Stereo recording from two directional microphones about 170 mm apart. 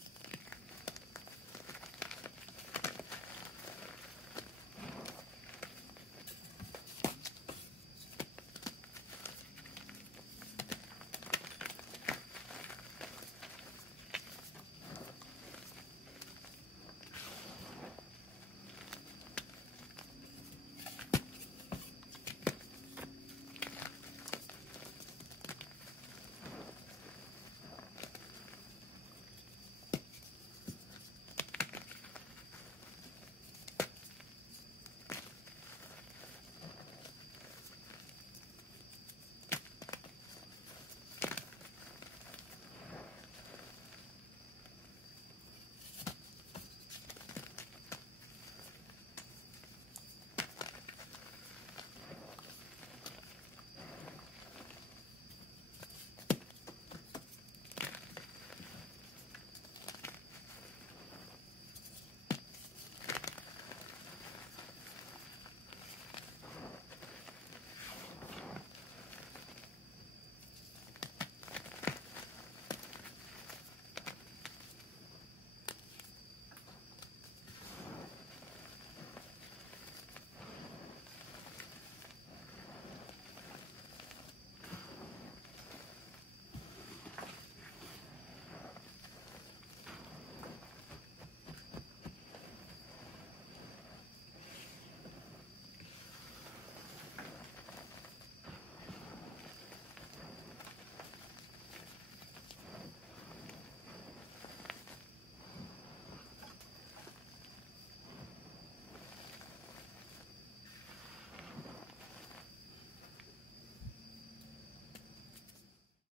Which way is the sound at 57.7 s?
5° left (ahead or behind).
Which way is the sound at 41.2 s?
10° left (ahead or behind).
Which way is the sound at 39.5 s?
20° left (ahead or behind).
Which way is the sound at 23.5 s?
10° left (ahead or behind).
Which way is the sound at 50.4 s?
20° left (ahead or behind).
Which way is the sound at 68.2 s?
5° left (ahead or behind).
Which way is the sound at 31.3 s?
10° left (ahead or behind).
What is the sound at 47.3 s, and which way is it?
Horse, 15° left (ahead or behind).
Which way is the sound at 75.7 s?
25° left (ahead or behind).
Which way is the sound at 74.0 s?
Centre (ahead or behind).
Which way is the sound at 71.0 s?
15° left (ahead or behind).